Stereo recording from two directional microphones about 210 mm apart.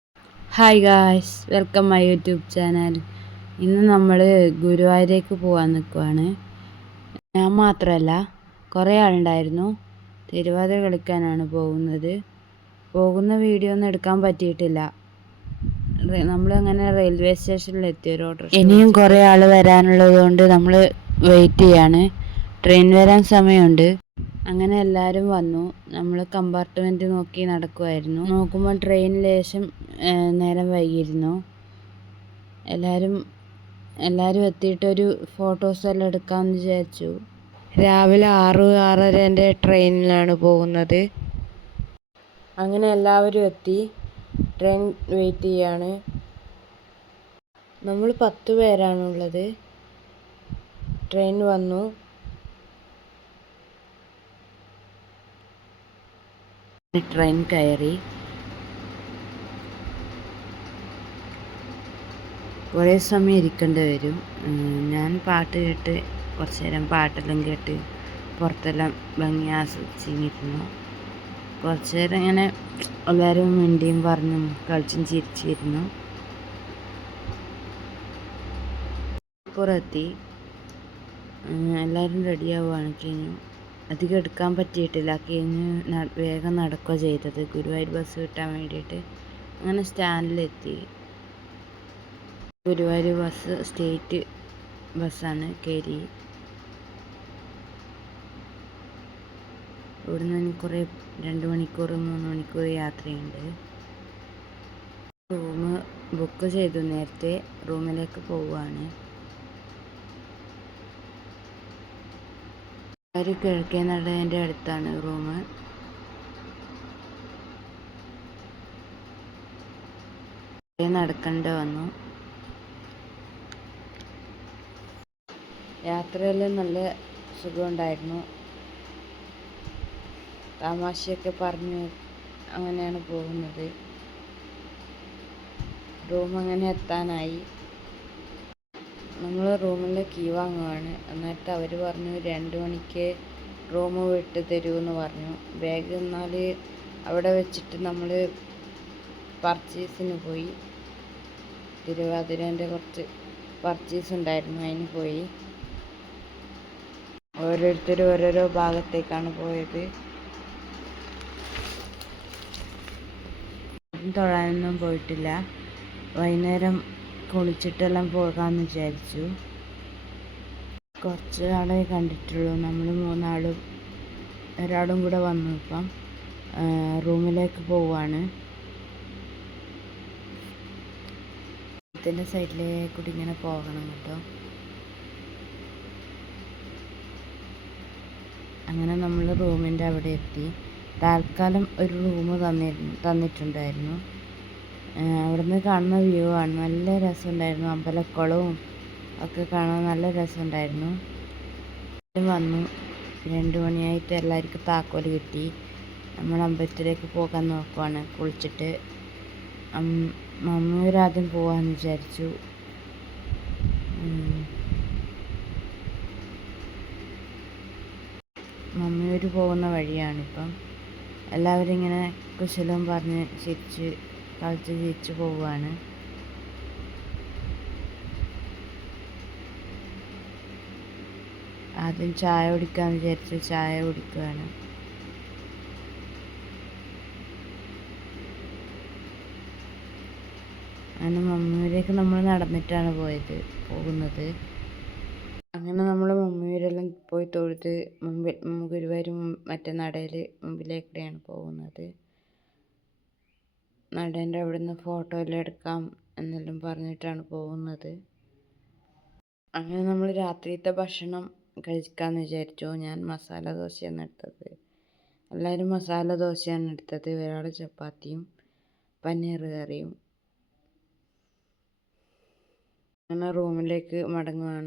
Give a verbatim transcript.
Hi guys, welcome my YouTube channel. ഇന്ന് നമ്മൾ ഗുരുവായൂരേക്ക് പോകാൻ നിൽക്കുവാണ്. ഞാൻ മാത്രമല്ല, കുറേ ആളുണ്ടായിരുന്നു. തിരുവാതിര കളിക്കാനാണ് പോകുന്നത്. പോകുന്ന വീഡിയോ ഒന്നും എടുക്കാൻ പറ്റിയിട്ടില്ല. നമ്മളങ്ങനെ റെയിൽവേ സ്റ്റേഷനിലെത്തി. ഒരു ഓട്ടോ ഇനിയും കുറേ ആൾ വരാനുള്ളത് കൊണ്ട് നമ്മൾ വെയിറ്റ് ചെയ്യാണ്. ട്രെയിൻ വരാൻ സമയമുണ്ട്. അങ്ങനെ എല്ലാവരും വന്നു. നമ്മൾ കമ്പാർട്ട്മെൻറ്റ് നോക്കി നടക്കുമായിരുന്നു. നോക്കുമ്പോൾ ട്രെയിൻ ലേശം നേരം വൈകിയിരുന്നു. എല്ലാവരും എല്ലാവരും എത്തിയിട്ടൊരു ഫോട്ടോസെല്ലാം എടുക്കാമെന്ന് വിചാരിച്ചു. രാവിലെ ആറ് ആറരേൻ്റെ ട്രെയിനിലാണ് പോകുന്നത്. അങ്ങനെ എല്ലാവരും എത്തി. ട്രെയിൻ വെയിറ്റ് ചെയ്യാണ്. നമ്മൾ പത്ത് പേരാണുള്ളത്. ട്രെയിൻ വന്നു. ട്രെയിൻ കയറി. കുറേ സമയം ഇരിക്കേണ്ടി വരും. ഞാൻ പാട്ട് കേട്ട് കുറച്ച് നേരം പാട്ടെല്ലാം കേട്ട് പുറത്തെല്ലാം ഭംഗി ആസ്വദിച്ചിരുന്നു. കുറച്ച് നേരം ഇങ്ങനെ എല്ലാവരും മിണ്ടിയും പറഞ്ഞും കളിച്ചും ചിരിച്ചിരുന്നു. പുറത്തെത്തി. എല്ലാവരും റെഡിയാവുകയാണ്. കഴിഞ്ഞു അധികം എടുക്കാൻ പറ്റിയിട്ടില്ല. കഴിഞ്ഞ് വേഗം നടക്കുക ചെയ്തത് ഗുരുവായൂർ ബസ് കിട്ടാൻ വേണ്ടിയിട്ട്. അങ്ങനെ സ്റ്റാൻഡിലെത്തി. ഗുരുവായൂർ ബസ് സ്റ്റേറ്റ് ബസ്സാണ്. കയറി. ഇവിടുന്ന് കുറേ രണ്ട് മണിക്കൂർ മൂന്ന് മണിക്കൂർ യാത്രയുണ്ട്. റൂം ബുക്ക് ചെയ്തു നേരത്തെ. റൂമിലേക്ക് പോവുകയാണ്. ഒരു കിഴക്കേ നടേൻ്റെ അടുത്താണ് റൂം. നടക്കേണ്ട വന്നു. യാത്രയെല്ലാം നല്ല സുഖമുണ്ടായിരുന്നു. തമാശയൊക്കെ പറഞ്ഞ് അങ്ങനെയാണ് പോകുന്നത്. റൂം അങ്ങനെ എത്താനായി. നമ്മൾ റൂമിലെ കീ വാങ്ങുകയാണ്. എന്നിട്ട് അവർ പറഞ്ഞു രണ്ട് മണിക്ക് റൂം വിട്ട് തരുമെന്ന് പറഞ്ഞു. ബാഗ് എന്നാൽ അവിടെ വെച്ചിട്ട് നമ്മൾ പർച്ചേസിന് പോയി. തിരുവാതിരേൻ്റെ കുറച്ച് പർച്ചേസ് ഉണ്ടായിരുന്നു, അതിന് പോയി. ഓരോരുത്തരും ഓരോരോ ഭാഗത്തേക്കാണ് പോയത്. തൊഴാനൊന്നും പോയിട്ടില്ല. വൈകുന്നേരം കുളിച്ചിട്ടെല്ലാം പോകാമെന്ന് വിചാരിച്ചു. കുറച്ച് ആളെ കണ്ടിട്ടുള്ളൂ. നമ്മൾ മൂന്നാളും ഒരാളും കൂടെ വന്നു. ഇപ്പം റൂമിലേക്ക് പോവുകയാണ്. ഇതിൻ്റെ സൈഡിലേക്കൂടി ഇങ്ങനെ പോകണം കേട്ടോ. അങ്ങനെ നമ്മൾ റൂമിൻ്റെ അവിടെ എത്തി. തൽക്കാലം ഒരു റൂം തന്നിരുന്നു തന്നിട്ടുണ്ടായിരുന്നു അവിടെ നിന്ന് കാണുന്ന വ്യൂ ആണ്. നല്ല രസമുണ്ടായിരുന്നു. അമ്പലക്കുളവും ഒക്കെ കാണാൻ നല്ല രസമുണ്ടായിരുന്നു. വന്നു. രണ്ട് മണിയായിട്ട് എല്ലാവർക്കും താക്കോൽ കിട്ടി. നമ്മൾ അമ്പലത്തിലേക്ക് പോകാൻ നോക്കുവാണ്. കുളിച്ചിട്ട് മമ്മിയൊരാദ്യം പോകാമെന്ന് വിചാരിച്ചു. മമ്മിയൂർ പോകുന്ന വഴിയാണിപ്പം. എല്ലാവരും ഇങ്ങനെ കുശലം പറഞ്ഞ് ചിരിച്ച് കളിച്ച് ചിരിച്ച് പോവുകയാണ്. ആദ്യം ചായ കുടിക്കാമെന്ന് വിചാരിച്ചു. ചായ കുടിക്കുകയാണ്. അങ്ങനെ മമ്മിയൂരേക്ക് നമ്മൾ നടന്നിട്ടാണ് പോയത് പോകുന്നത്. അങ്ങനെ നമ്മൾ മമ്മിയൂരെല്ലാം പോയി തൊഴുത് മുമ്പിൽ ഗുരുവായൂർ മറ്റേ നടയിൽ മുമ്പിലേക്കൂടെയാണ് പോകുന്നത്. നടേൻ്റെ അവിടെ നിന്ന് ഫോട്ടോ എല്ലാം എടുക്കാം എന്നെല്ലാം പറഞ്ഞിട്ടാണ് പോകുന്നത്. അങ്ങനെ നമ്മൾ രാത്രിയത്തെ ഭക്ഷണം കഴിക്കാമെന്ന് വിചാരിച്ചു. ഞാൻ മസാല ദോശയാണ് എടുത്തത്. എല്ലാവരും മസാല ദോശയാണ് എടുത്തത്. ഒരാൾ ചപ്പാത്തിയും പനീർ കറിയും. അങ്ങനെ റൂമിലേക്ക് മടങ്ങുകയാണ്.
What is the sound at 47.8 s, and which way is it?
Speech, 35° right (ahead or behind).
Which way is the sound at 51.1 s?
30° right (ahead or behind).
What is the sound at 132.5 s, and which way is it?
Speech, 5° left (ahead or behind).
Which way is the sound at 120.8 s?
15° right (ahead or behind).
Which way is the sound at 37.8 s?
50° right (ahead or behind).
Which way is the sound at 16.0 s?
25° right (ahead or behind).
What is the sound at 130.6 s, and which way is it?
Speech, centre (ahead or behind).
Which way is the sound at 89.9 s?
10° right (ahead or behind).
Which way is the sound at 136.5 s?
5° left (ahead or behind).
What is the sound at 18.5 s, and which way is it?
Speech, 45° right (ahead or behind).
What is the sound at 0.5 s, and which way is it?
Speech, 30° right (ahead or behind).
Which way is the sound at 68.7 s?
10° right (ahead or behind).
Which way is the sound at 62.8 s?
15° right (ahead or behind).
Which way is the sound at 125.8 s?
Centre (ahead or behind).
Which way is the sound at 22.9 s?
35° right (ahead or behind).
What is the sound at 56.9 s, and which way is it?
Speech, 25° right (ahead or behind).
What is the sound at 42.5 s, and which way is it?
Speech, 25° right (ahead or behind).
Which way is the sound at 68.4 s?
10° right (ahead or behind).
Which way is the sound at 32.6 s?
25° right (ahead or behind).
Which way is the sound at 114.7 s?
10° right (ahead or behind).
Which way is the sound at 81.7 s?
15° right (ahead or behind).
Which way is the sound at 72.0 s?
5° right (ahead or behind).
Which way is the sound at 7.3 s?
35° right (ahead or behind).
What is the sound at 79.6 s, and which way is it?
Speech, 15° right (ahead or behind).